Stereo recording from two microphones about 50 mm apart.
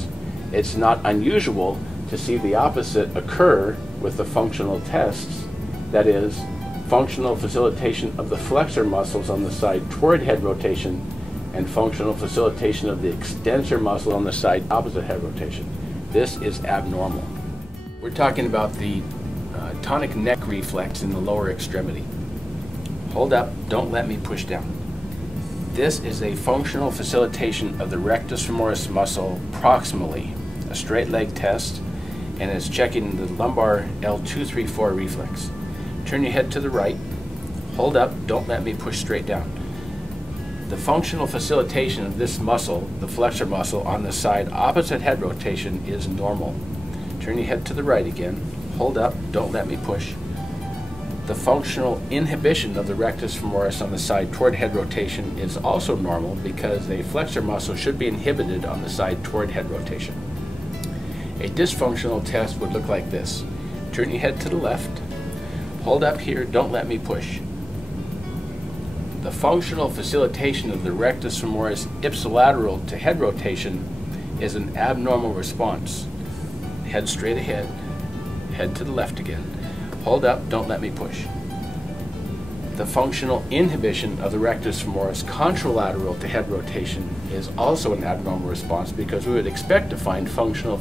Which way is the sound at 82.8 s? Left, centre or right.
Centre.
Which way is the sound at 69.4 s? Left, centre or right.
Centre.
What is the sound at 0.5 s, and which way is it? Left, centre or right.
Speech, centre.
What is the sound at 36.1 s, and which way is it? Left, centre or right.
Speech, centre.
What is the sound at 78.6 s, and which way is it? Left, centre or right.
Speech, centre.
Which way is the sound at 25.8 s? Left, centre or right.
Centre.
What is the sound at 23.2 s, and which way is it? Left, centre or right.
Speech, centre.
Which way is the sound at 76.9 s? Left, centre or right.
Centre.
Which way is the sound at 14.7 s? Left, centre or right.
Centre.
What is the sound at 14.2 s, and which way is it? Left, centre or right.
Speech, left.